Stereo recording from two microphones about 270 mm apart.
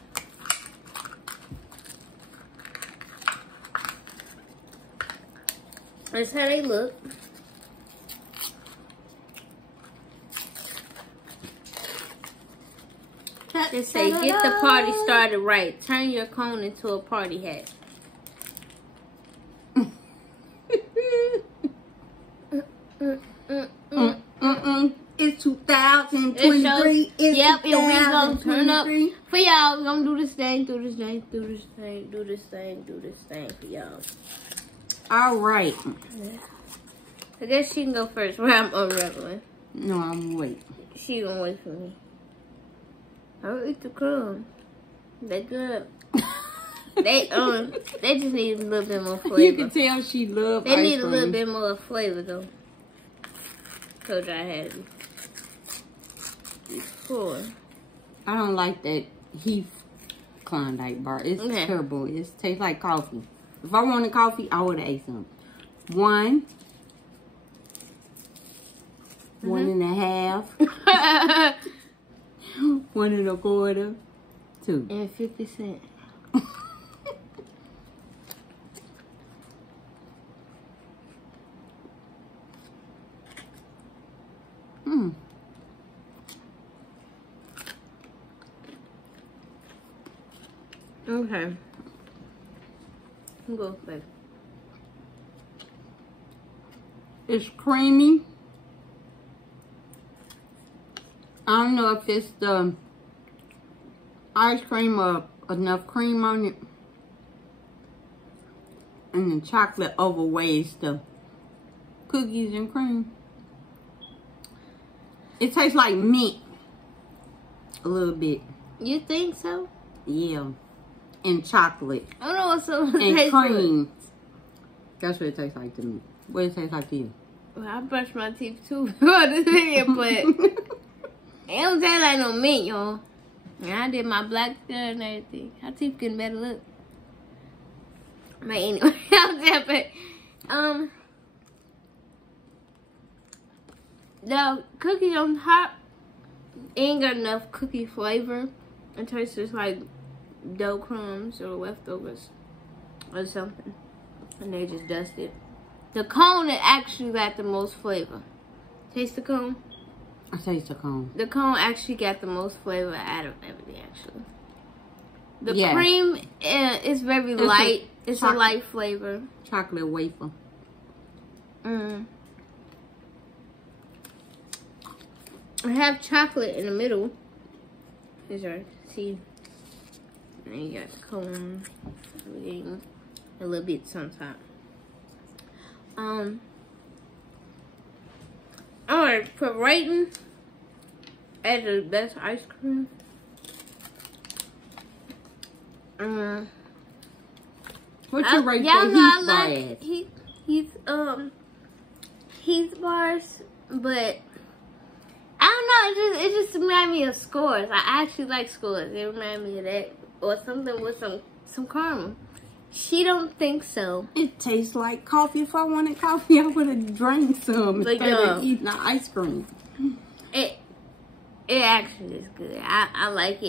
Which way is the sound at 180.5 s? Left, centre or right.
Centre.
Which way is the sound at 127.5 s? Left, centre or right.
Centre.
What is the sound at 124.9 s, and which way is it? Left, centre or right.
A woman's voice, centre.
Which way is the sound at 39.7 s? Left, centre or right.
Centre.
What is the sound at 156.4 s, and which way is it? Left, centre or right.
A woman's voice, centre.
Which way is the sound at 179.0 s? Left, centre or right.
Centre.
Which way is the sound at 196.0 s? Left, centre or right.
Centre.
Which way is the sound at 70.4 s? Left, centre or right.
Centre.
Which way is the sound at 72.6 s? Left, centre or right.
Centre.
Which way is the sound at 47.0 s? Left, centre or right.
Centre.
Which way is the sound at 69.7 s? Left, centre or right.
Centre.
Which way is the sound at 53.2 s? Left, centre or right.
Centre.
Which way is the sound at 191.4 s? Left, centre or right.
Centre.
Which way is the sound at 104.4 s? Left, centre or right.
Centre.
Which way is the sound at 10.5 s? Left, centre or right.
Centre.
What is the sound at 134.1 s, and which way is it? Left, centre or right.
A woman's voice, centre.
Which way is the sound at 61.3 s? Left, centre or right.
Centre.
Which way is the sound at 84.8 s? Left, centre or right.
Centre.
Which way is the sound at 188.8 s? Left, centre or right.
Centre.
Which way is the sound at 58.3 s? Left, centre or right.
Centre.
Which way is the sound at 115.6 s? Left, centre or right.
Centre.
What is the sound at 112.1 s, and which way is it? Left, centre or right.
A woman's voice, centre.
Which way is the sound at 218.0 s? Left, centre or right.
Centre.